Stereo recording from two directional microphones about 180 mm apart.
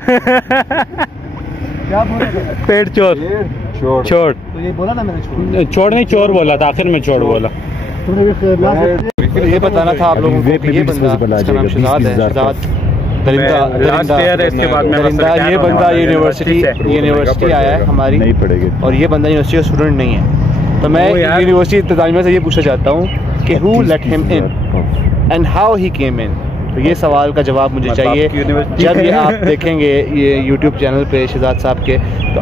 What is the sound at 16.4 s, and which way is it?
Speech, 15° left (ahead or behind).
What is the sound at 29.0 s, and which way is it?
Speech, centre (ahead or behind).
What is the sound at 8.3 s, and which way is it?
Speech, 25° left (ahead or behind).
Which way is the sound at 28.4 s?
20° left (ahead or behind).